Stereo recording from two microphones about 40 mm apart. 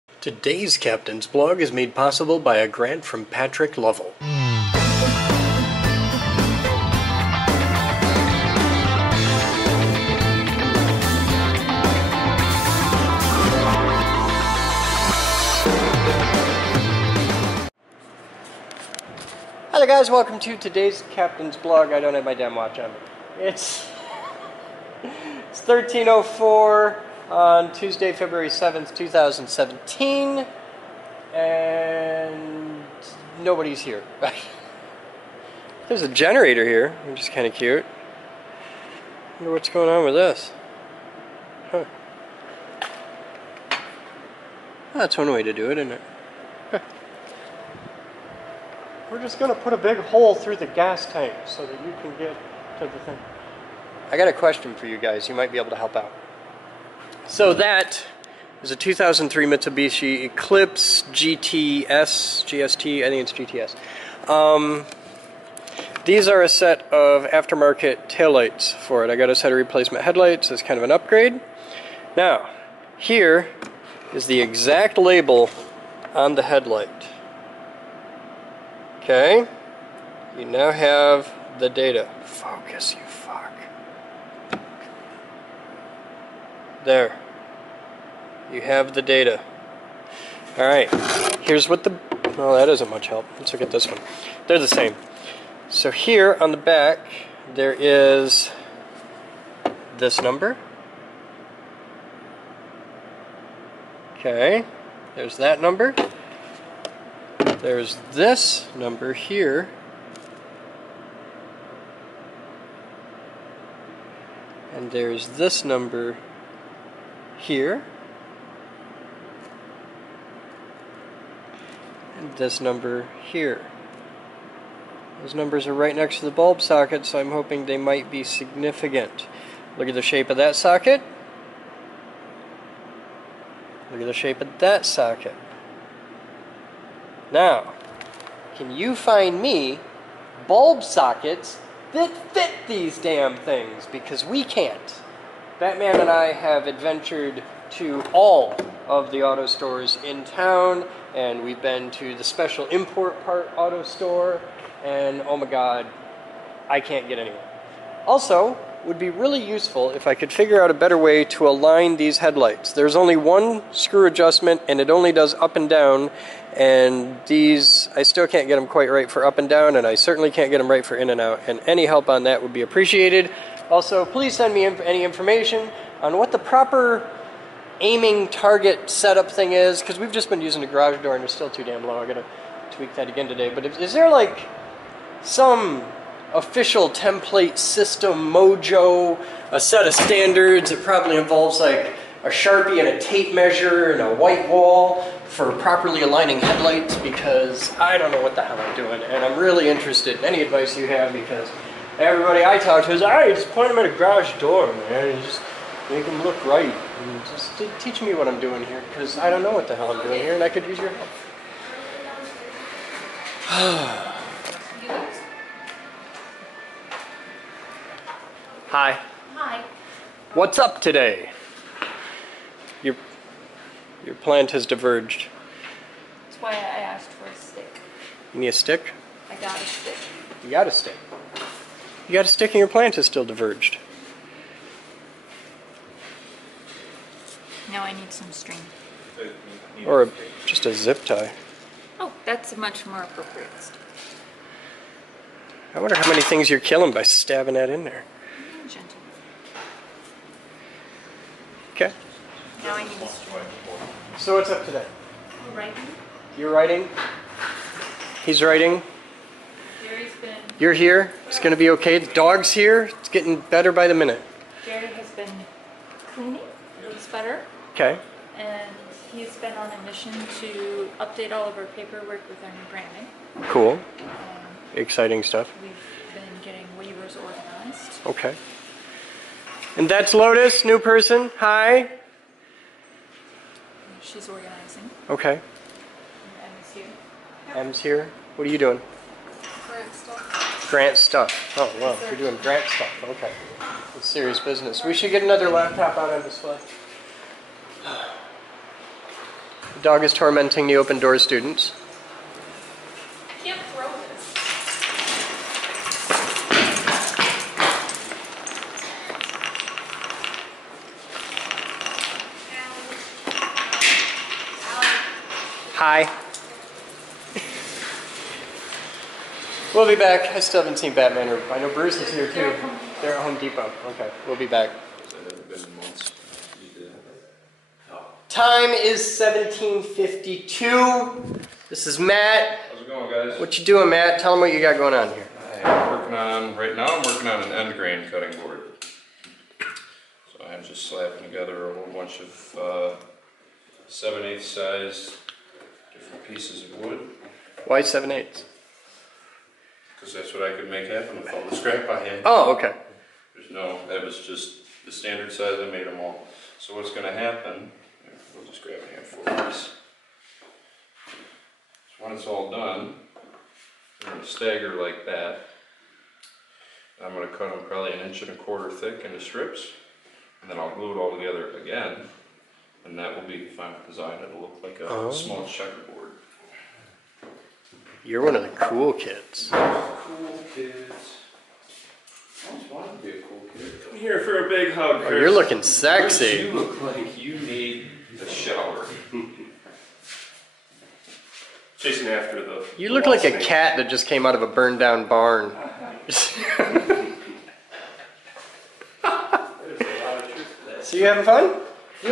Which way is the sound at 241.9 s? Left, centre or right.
Centre.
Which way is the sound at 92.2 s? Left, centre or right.
Centre.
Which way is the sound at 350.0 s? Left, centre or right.
Centre.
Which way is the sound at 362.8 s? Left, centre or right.
Centre.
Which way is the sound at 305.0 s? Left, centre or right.
Centre.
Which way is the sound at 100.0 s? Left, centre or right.
Centre.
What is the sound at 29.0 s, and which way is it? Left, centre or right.
Speech, centre.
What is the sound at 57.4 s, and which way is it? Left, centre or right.
Speech, centre.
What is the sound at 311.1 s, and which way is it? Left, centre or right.
Mechanisms, centre.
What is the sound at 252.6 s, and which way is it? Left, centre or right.
Speech, centre.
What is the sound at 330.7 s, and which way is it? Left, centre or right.
Speech, centre.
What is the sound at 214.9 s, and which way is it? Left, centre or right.
Music, left.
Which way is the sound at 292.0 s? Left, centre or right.
Centre.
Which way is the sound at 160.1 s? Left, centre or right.
Right.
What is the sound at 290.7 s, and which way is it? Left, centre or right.
Speech, right.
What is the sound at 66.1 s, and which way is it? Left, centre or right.
Speech, right.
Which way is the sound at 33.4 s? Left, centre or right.
Centre.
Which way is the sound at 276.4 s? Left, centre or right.
Centre.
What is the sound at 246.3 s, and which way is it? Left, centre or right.
Speech, right.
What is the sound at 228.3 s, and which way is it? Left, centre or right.
Speech, right.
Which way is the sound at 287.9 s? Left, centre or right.
Right.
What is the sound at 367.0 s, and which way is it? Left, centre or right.
Speech, centre.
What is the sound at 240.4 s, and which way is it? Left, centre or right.
Speech, right.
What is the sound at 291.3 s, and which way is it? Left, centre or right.
Speech, centre.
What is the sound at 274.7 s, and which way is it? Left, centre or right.
Speech, right.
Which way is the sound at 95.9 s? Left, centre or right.
Right.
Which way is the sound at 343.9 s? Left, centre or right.
Centre.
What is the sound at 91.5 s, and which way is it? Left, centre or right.
Speech, right.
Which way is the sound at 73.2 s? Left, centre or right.
Centre.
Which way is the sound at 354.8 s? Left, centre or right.
Centre.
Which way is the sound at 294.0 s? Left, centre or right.
Centre.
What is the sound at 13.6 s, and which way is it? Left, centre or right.
Music, centre.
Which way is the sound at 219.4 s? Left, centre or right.
Centre.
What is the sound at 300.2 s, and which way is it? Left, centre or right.
Speech, right.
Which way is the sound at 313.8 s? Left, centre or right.
Centre.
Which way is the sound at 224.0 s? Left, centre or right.
Centre.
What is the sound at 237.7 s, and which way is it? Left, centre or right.
Speech, centre.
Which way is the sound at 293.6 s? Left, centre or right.
Left.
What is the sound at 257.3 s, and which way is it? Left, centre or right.
Clip-clop, left.